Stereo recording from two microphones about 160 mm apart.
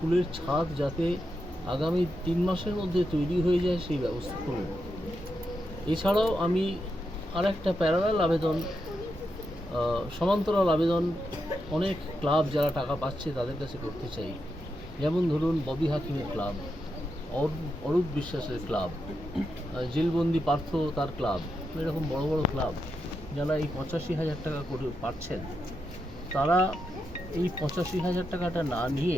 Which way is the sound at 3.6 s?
35° right (ahead or behind).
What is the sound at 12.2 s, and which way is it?
Speech, centre (ahead or behind).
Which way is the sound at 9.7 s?
Centre (ahead or behind).